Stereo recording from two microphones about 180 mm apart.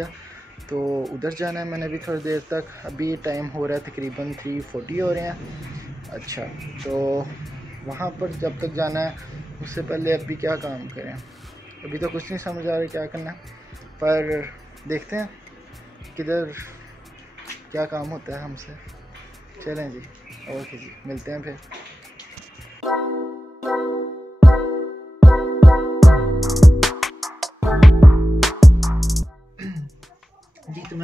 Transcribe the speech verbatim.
तो उधर जाना है मैंने अभी थोड़ी देर तक। अभी टाइम हो रहा है तकरीबन थ्री फोर्टी हो रहे हैं। अच्छा, तो वहाँ पर जब तक जाना है उससे पहले अभी क्या काम करें, अभी तो कुछ नहीं समझ आ रहा क्या करना है, पर देखते हैं किधर क्या काम होता है हमसे। चलें जी, ओके जी, मिलते हैं फिर। जी तो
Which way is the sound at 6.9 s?
20° right (ahead or behind).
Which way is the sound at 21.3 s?
15° right (ahead or behind).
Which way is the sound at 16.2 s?
15° right (ahead or behind).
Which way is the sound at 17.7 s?
15° right (ahead or behind).